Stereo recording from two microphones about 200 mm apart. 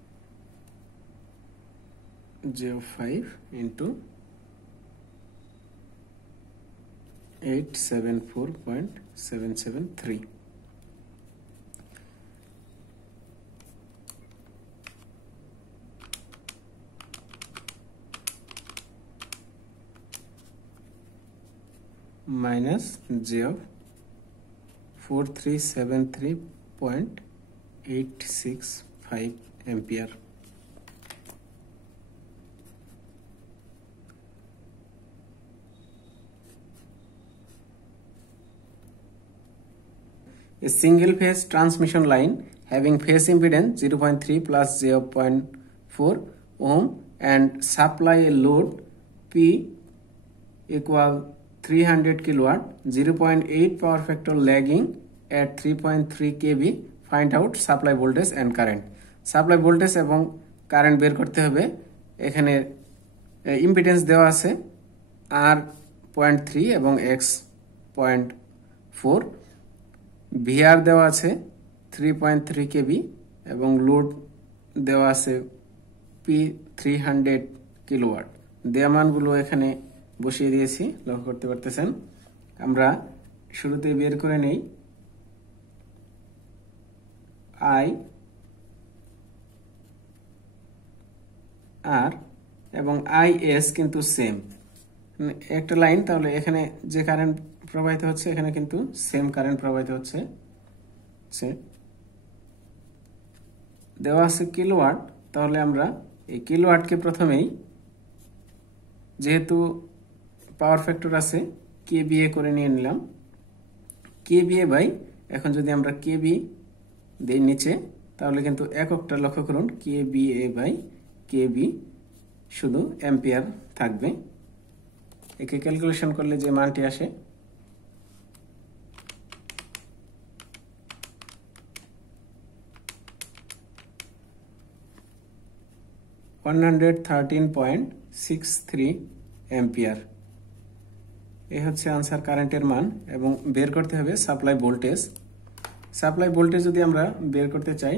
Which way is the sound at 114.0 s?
55° right (ahead or behind).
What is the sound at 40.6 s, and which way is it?
Speech, 50° right (ahead or behind).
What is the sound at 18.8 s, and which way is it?
Computer keyboard, 5° left (ahead or behind).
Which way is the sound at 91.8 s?
55° right (ahead or behind).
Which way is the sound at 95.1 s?
55° right (ahead or behind).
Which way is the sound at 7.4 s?
50° right (ahead or behind).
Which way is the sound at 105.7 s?
55° right (ahead or behind).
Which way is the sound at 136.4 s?
55° right (ahead or behind).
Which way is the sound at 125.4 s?
55° right (ahead or behind).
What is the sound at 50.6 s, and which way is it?
Speech, 55° right (ahead or behind).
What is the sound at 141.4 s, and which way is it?
Speech, 50° right (ahead or behind).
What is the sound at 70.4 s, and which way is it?
A man's voice, 55° right (ahead or behind).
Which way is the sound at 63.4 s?
55° right (ahead or behind).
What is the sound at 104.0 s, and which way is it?
Speech, 50° right (ahead or behind).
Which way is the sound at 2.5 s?
45° right (ahead or behind).